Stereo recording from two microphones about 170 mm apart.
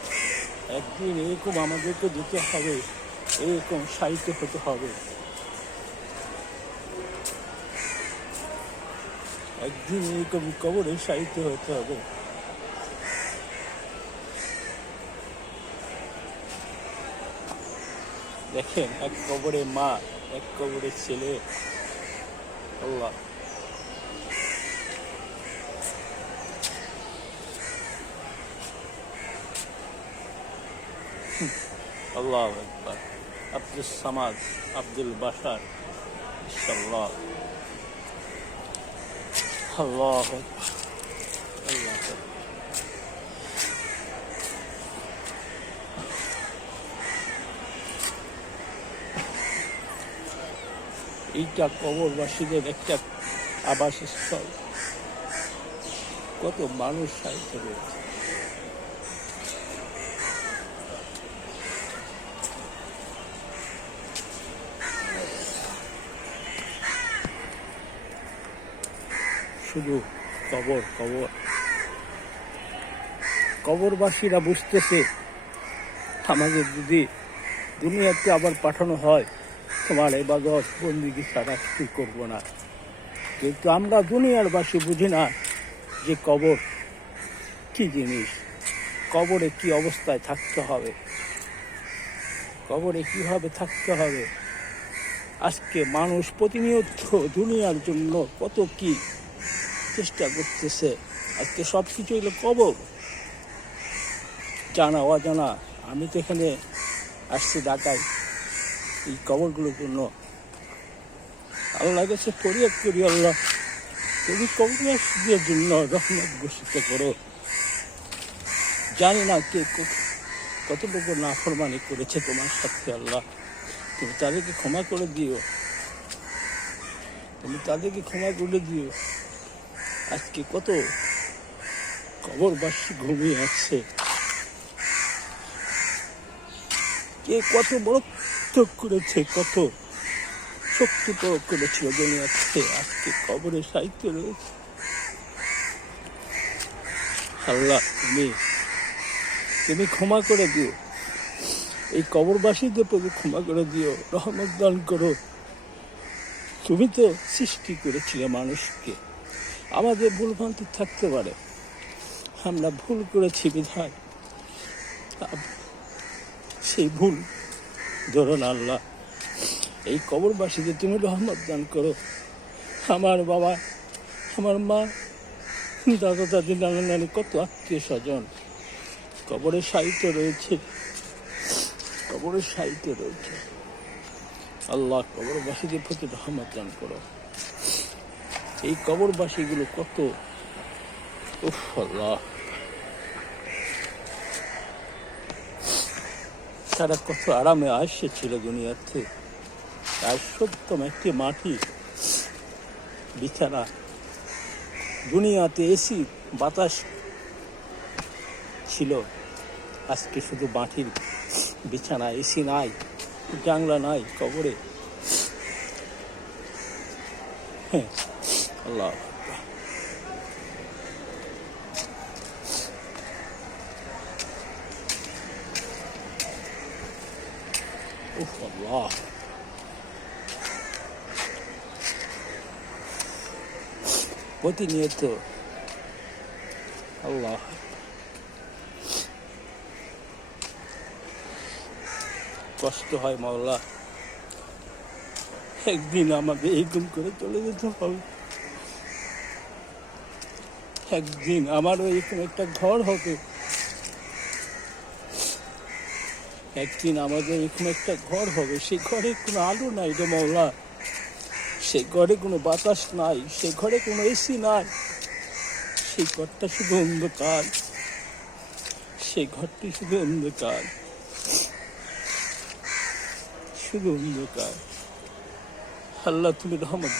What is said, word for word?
একদিন এরকম আমাদেরকে যেতে হবে, এরকম সাহিত্য হতে হবে। একদিন এরকম কবরে সাহিত্য হতে হবে। দেখেন, এক কবরে মা, এক কবরে ছেলে। আল্লাহ, আল্লাহু আকবার। আব্দুল সামাদ, আব্দুল বাশার, ইনশাআল্লাহ। আল্লাহু আকবার, আল্লাহ আকবার। এইটা কবরবাসীদের একটা আবাসস্থল। কত মানুষ সাহিত্য রয়েছে। শুধু কবর কবর। কবরবাসীরা বুঝতেছে আমাদের যদি দুনিয়াতে আবার পাঠানো হয়, তোমার ইবাদত বন্দেগী ছাড়া কিছু করবো না। কিন্তু আমরা দুনিয়ার বাসী বুঝি না যে কবর কি জিনিস, কবরে কি অবস্থায় থাকতে হবে, কবরে কিভাবে থাকতে হবে। আজকে মানুষ প্রতিনিয়ত দুনিয়ার জন্য কত কি চেষ্টা করতেছে। আজকে সব কিছু হলো কবর, জানা অজানা। আমি তো এখানে আসছি ঢাকায় এই কবরগুলোর জন্য। আল্লাহ কাছে ফরিয়াদ করি, আল্লাহ তুমি কবরবাসীদের জন্য রহমত ঘোষিত করো। জানি না কে কতটুকু নাফরমানি করেছে তোমার সাথে। আল্লাহ তুমি তাদেরকে ক্ষমা করে দিও, তুমি তাদেরকে ক্ষমা করে দিও। আজকে কত কবরবাসী ঘুমিয়ে আছে, কে কত বড় করেছে, কত শক্তি প্রয়োগ করেছিল দুনিয়াতে, আজকে কবরে সাহিত্য রয়েছে। আল্লাহ তুমি তুমি ক্ষমা করে দিও, এই কবরবাসীদের প্রতি ক্ষমা করে দিও, রহমত দান করো। তুমি তো সৃষ্টি করেছিলে মানুষকে, আমাদের ভুলভ্রান্তি থাকতে পারে, আমরা ভুল করেছি বিধায় সেই ভুল ধরো না। আল্লাহ এই কবরবাসীদের তুমি রহমত দান করো। আমার বাবা, আমার মা, দাদা দাদি, নানা নানি, কত আত্মীয় স্বজন কবরে সাহিত্য রয়েছে, কবরে সাহিত্য রয়েছে। আল্লাহ কবরবাসীদের প্রতি রহমত দান করো। এই কবরবাসীগুলো কত, উফ আল্লাহ, তারা কত আরামে আসছিল দুনিয়াতে। আর সত্যম একটি মাটি বিছানা, দুনিয়াতে এসি বাতাস ছিল, আজকে শুধু মাটির বিছানা, এসি নাই, জানলা নাই কবরে। হ্যাঁ আল্লাহ, উফ আল্লাহ, প্রতিনিয়ত আল্লাহ কষ্ট হয় মাওলা। একদিন আমাদের এইরকম করে চলে যেতে হবে, একদিন আমারও এরকম একটা ঘর হবে, একদিন আমাদের এরকম একটা ঘর হবে। সেই ঘরে কোনো আলো নাই রে মাওলা, সেই ঘরে কোনো বাতাস নাই, সেই ঘরে কোনো এসি নাই, সেই ঘরটা শুধু অন্ধকার, সেই ঘরটি শুধু অন্ধকার, শুধু অন্ধকার। আল্লাহ তুমি রহমত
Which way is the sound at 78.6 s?
5° left (ahead or behind).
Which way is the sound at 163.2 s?
10° right (ahead or behind).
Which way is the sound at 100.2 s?
Centre (ahead or behind).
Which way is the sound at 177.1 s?
Centre (ahead or behind).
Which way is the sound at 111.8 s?
Centre (ahead or behind).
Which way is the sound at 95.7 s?
5° left (ahead or behind).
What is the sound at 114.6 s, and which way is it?
Speech, 10° right (ahead or behind).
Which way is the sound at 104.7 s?
10° right (ahead or behind).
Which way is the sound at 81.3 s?
15° left (ahead or behind).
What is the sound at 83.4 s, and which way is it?
Speech, 15° left (ahead or behind).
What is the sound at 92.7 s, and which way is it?
Speech, 10° left (ahead or behind).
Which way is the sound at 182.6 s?
40° right (ahead or behind).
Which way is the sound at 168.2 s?
5° right (ahead or behind).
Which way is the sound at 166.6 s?
65° right (ahead or behind).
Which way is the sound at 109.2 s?
15° right (ahead or behind).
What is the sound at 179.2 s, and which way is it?
Speech, centre (ahead or behind).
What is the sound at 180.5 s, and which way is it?
Speech, 30° right (ahead or behind).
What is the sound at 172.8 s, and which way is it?
Speech, centre (ahead or behind).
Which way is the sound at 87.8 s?
10° left (ahead or behind).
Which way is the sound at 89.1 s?
5° left (ahead or behind).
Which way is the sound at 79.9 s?
15° left (ahead or behind).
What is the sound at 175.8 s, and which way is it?
Speech, 40° right (ahead or behind).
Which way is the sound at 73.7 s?
15° left (ahead or behind).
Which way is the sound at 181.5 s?
Centre (ahead or behind).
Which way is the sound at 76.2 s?
20° left (ahead or behind).